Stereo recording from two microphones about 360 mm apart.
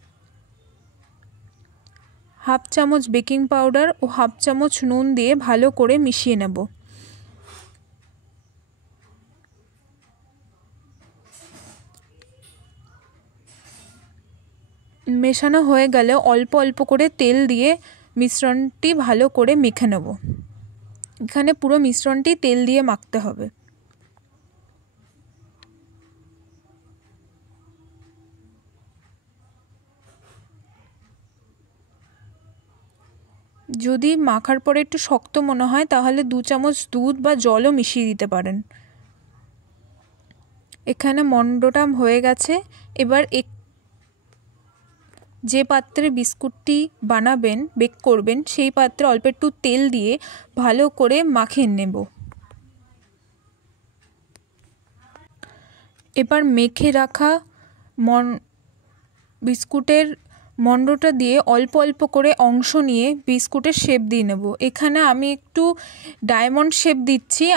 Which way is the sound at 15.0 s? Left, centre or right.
Right.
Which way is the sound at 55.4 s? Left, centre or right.
Right.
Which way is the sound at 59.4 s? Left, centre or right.
Right.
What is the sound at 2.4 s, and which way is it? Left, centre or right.
Speech, right.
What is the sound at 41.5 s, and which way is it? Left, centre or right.
Speech, right.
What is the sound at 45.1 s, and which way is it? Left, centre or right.
Speech, right.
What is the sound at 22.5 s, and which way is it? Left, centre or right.
Speech, right.